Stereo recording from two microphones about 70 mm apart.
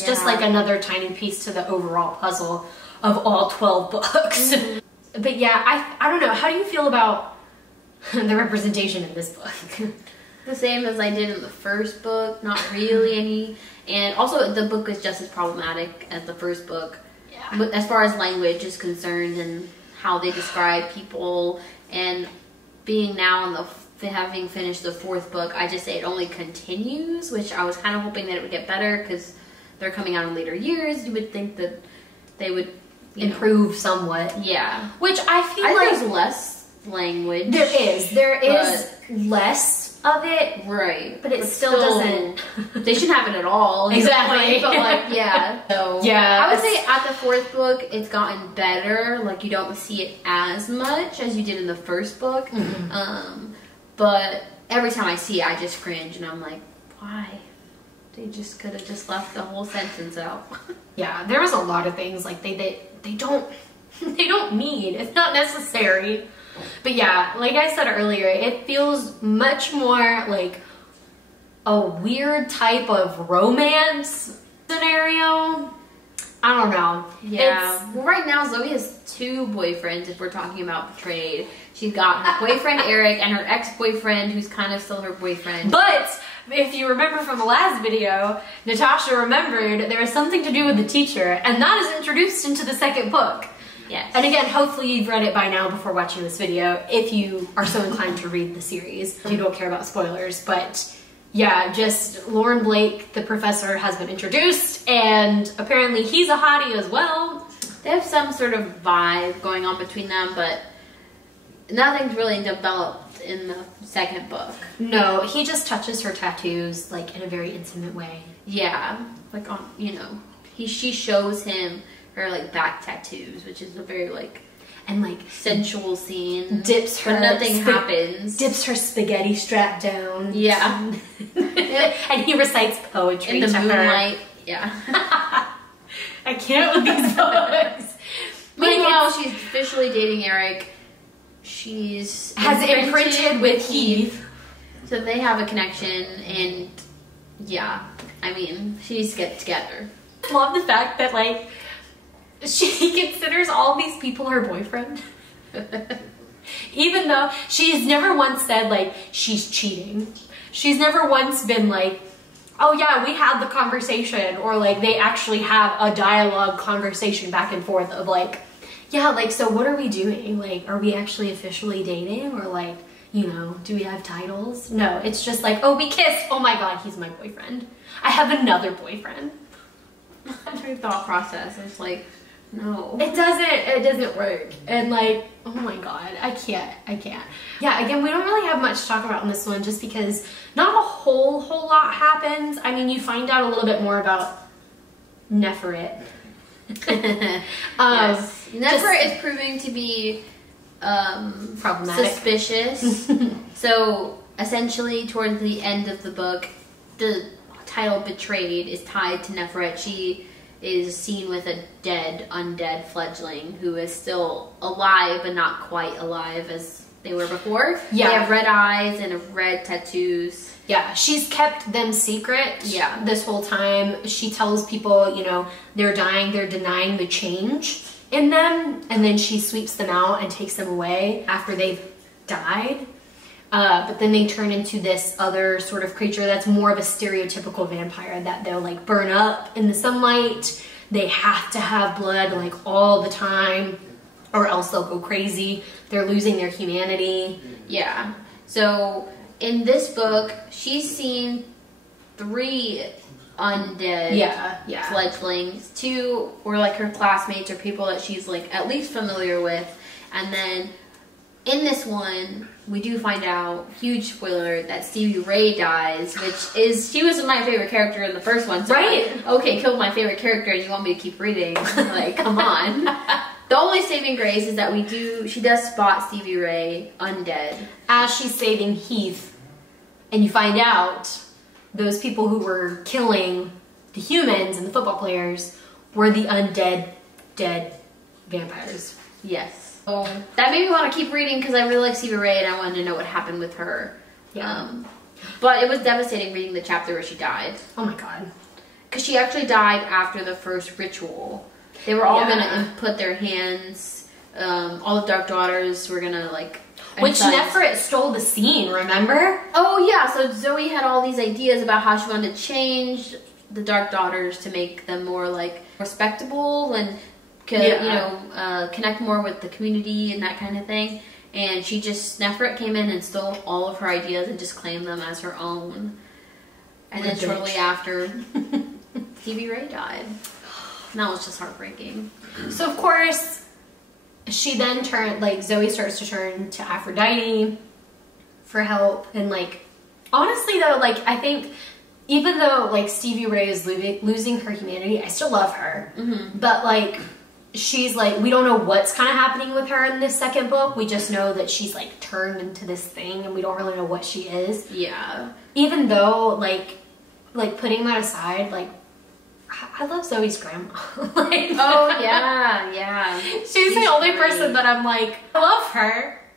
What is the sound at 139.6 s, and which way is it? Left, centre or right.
A woman's voice, centre.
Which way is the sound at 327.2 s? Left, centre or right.
Centre.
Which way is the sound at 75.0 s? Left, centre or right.
Centre.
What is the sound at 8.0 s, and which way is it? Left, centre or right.
A woman's voice, centre.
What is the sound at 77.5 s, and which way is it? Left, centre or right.
A woman's voice, centre.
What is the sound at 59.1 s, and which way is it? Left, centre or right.
A woman's voice, centre.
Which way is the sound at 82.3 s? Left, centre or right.
Centre.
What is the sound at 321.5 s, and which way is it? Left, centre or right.
A woman's voice, centre.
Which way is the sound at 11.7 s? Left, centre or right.
Centre.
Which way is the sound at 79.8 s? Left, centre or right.
Centre.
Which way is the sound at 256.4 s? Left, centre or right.
Centre.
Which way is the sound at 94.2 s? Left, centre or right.
Centre.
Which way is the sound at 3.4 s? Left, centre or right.
Centre.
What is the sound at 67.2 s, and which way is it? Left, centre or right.
A woman's voice, centre.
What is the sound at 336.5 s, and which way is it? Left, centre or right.
A woman's voice, centre.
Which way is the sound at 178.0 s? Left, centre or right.
Centre.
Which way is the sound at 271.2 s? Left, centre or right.
Right.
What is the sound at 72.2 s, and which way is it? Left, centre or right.
A woman's voice, centre.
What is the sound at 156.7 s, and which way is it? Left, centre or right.
A woman's voice, centre.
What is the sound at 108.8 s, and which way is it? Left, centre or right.
Speech, centre.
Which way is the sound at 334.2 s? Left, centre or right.
Centre.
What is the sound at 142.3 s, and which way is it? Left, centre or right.
A woman's voice, centre.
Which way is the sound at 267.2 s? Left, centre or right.
Centre.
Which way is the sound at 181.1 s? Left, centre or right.
Centre.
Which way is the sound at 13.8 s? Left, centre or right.
Centre.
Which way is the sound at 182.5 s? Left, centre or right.
Centre.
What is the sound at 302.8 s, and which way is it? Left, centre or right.
A woman's voice, centre.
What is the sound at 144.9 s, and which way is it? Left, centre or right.
A woman's voice, centre.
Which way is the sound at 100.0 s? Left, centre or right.
Centre.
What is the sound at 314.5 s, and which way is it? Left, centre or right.
A woman's voice, centre.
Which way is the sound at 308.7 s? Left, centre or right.
Centre.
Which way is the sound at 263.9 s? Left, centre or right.
Centre.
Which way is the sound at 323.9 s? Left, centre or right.
Centre.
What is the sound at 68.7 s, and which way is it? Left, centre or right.
A woman's voice, centre.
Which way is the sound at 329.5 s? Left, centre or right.
Centre.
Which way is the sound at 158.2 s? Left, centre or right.
Centre.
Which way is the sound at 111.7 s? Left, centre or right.
Centre.